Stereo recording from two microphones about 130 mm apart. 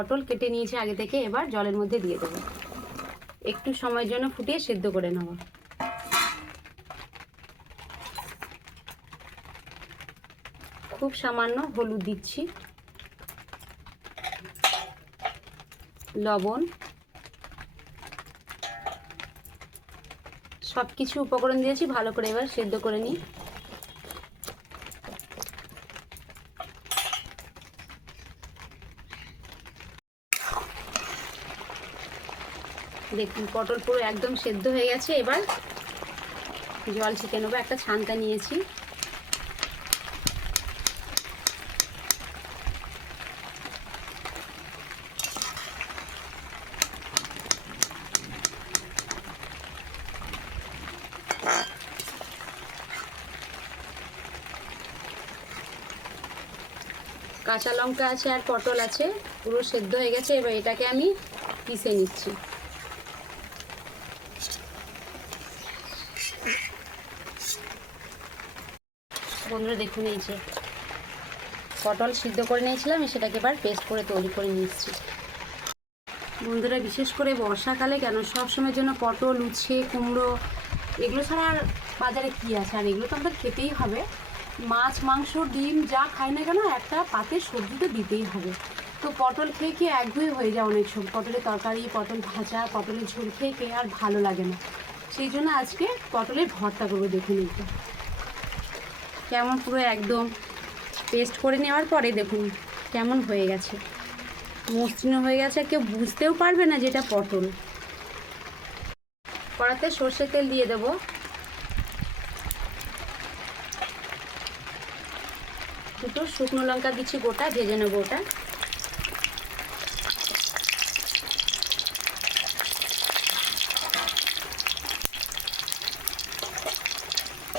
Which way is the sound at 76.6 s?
20° right (ahead or behind).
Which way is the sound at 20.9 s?
5° left (ahead or behind).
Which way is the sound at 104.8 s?
15° right (ahead or behind).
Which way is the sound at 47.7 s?
20° left (ahead or behind).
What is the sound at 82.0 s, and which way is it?
Speech, 20° right (ahead or behind).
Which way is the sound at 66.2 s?
90° right.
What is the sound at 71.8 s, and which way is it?
Speech, 25° right (ahead or behind).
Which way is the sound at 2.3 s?
35° right (ahead or behind).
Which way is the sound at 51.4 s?
30° right (ahead or behind).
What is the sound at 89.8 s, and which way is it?
Speech, 20° right (ahead or behind).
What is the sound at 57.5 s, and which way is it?
Speech, 30° right (ahead or behind).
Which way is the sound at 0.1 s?
5° left (ahead or behind).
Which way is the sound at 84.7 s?
20° right (ahead or behind).